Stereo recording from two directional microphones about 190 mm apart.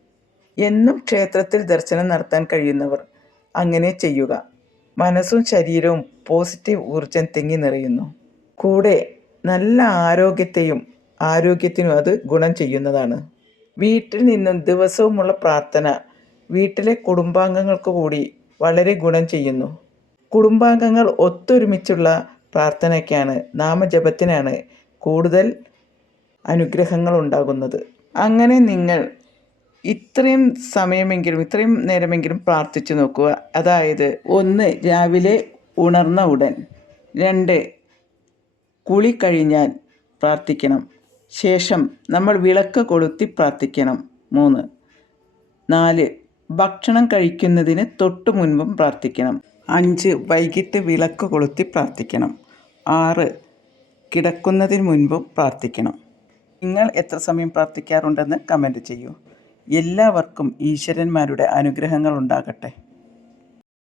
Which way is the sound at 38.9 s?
25° left (ahead or behind).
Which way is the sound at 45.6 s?
30° left (ahead or behind).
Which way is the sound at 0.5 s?
15° left (ahead or behind).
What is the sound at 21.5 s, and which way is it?
Speech, 15° left (ahead or behind).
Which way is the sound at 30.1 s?
25° left (ahead or behind).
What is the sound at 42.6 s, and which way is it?
Speech, 25° left (ahead or behind).